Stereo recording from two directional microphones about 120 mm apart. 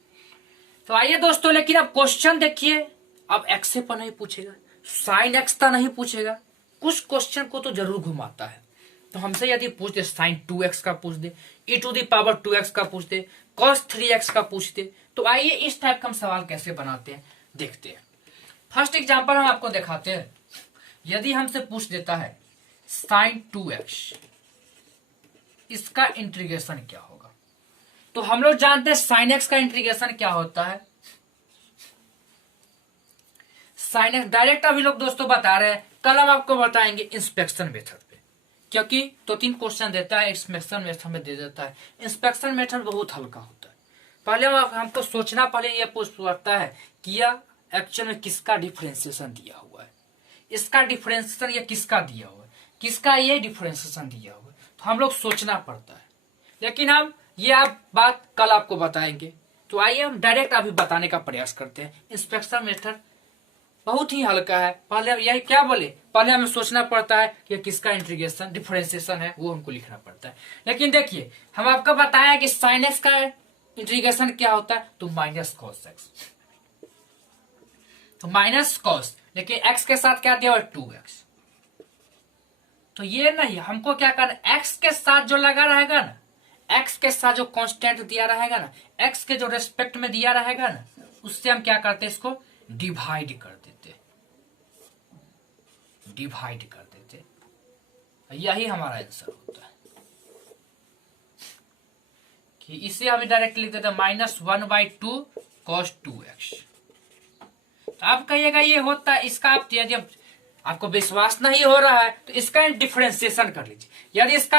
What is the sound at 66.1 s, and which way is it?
Speech, 45° left (ahead or behind).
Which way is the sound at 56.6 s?
40° left (ahead or behind).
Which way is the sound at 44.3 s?
25° left (ahead or behind).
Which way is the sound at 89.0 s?
35° left (ahead or behind).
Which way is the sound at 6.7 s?
20° left (ahead or behind).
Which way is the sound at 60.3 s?
25° left (ahead or behind).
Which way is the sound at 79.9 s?
50° left (ahead or behind).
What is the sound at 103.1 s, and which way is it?
Speech, 45° left (ahead or behind).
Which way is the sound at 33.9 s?
45° left (ahead or behind).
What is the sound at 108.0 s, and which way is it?
Speech, 35° left (ahead or behind).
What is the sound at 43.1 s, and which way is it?
Speech, 50° left (ahead or behind).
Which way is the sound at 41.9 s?
30° left (ahead or behind).